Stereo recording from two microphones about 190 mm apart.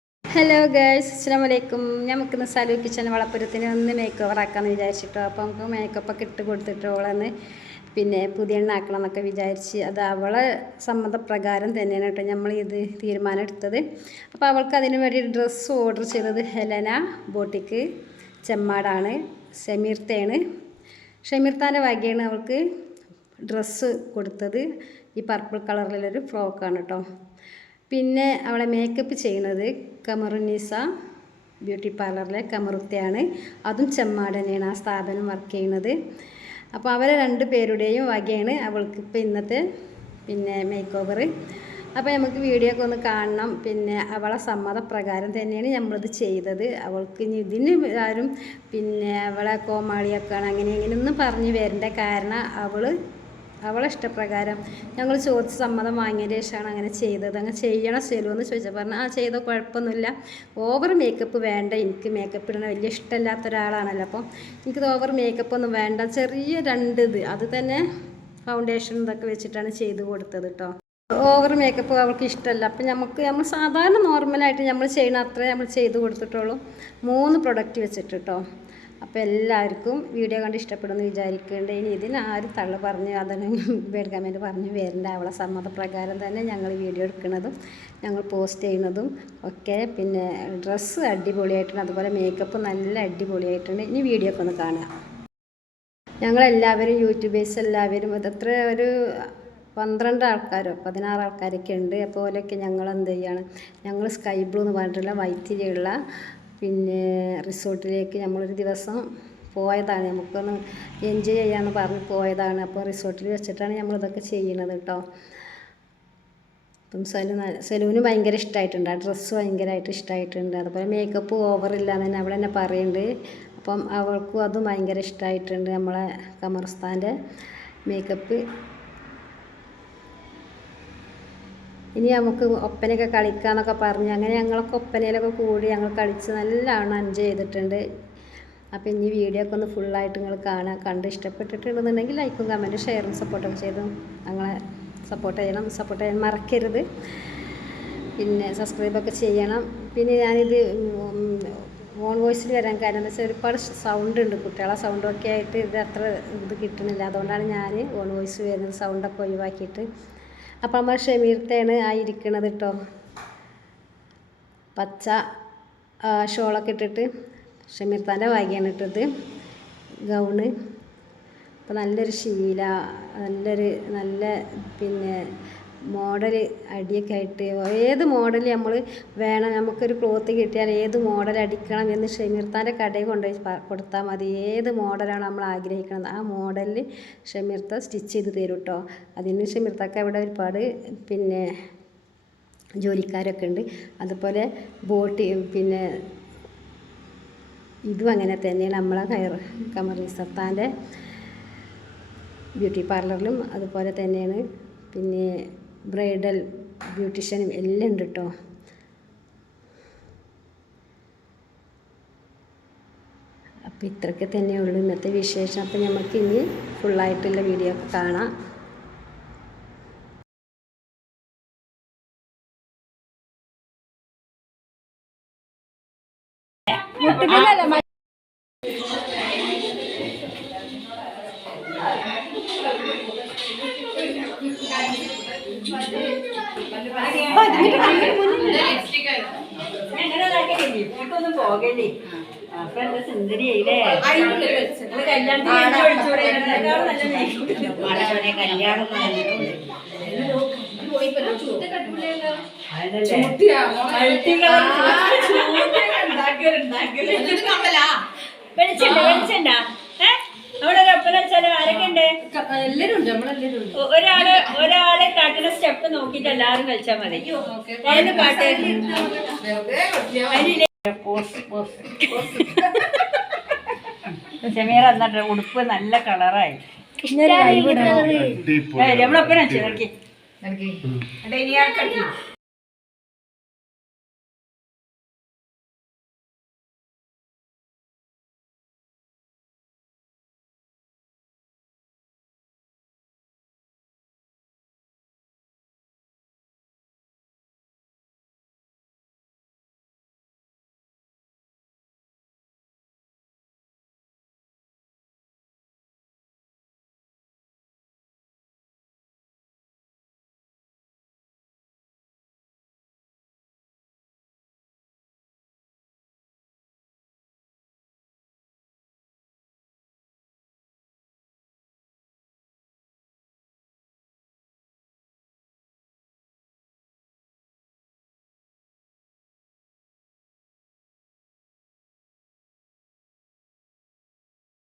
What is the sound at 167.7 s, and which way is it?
A woman's voice, 5° left (ahead or behind).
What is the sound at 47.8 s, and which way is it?
A woman's voice, 5° left (ahead or behind).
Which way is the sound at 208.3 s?
Centre (ahead or behind).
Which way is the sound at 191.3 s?
5° left (ahead or behind).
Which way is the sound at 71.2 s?
10° left (ahead or behind).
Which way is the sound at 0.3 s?
Centre (ahead or behind).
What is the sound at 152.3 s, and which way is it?
A woman's voice, 5° left (ahead or behind).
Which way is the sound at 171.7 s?
5° left (ahead or behind).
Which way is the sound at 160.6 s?
5° left (ahead or behind).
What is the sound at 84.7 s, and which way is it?
A woman's voice, 5° left (ahead or behind).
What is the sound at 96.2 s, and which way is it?
A woman's voice, 5° left (ahead or behind).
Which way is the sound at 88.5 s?
10° left (ahead or behind).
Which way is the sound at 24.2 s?
5° left (ahead or behind).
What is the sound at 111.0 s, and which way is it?
A woman's voice, 5° left (ahead or behind).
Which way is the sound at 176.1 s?
5° left (ahead or behind).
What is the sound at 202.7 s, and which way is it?
A woman's voice, 10° left (ahead or behind).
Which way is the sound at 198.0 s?
5° left (ahead or behind).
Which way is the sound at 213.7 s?
5° left (ahead or behind).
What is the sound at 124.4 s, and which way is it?
A woman's voice, 5° left (ahead or behind).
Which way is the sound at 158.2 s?
5° left (ahead or behind).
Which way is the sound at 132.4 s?
30° left (ahead or behind).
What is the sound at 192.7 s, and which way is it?
A woman's voice, 5° left (ahead or behind).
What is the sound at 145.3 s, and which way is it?
A woman's voice, 5° left (ahead or behind).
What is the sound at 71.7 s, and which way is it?
A woman's voice, 5° left (ahead or behind).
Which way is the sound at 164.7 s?
5° left (ahead or behind).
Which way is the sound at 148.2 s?
5° left (ahead or behind).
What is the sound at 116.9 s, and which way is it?
A woman's voice, 5° left (ahead or behind).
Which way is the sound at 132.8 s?
10° left (ahead or behind).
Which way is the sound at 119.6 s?
5° left (ahead or behind).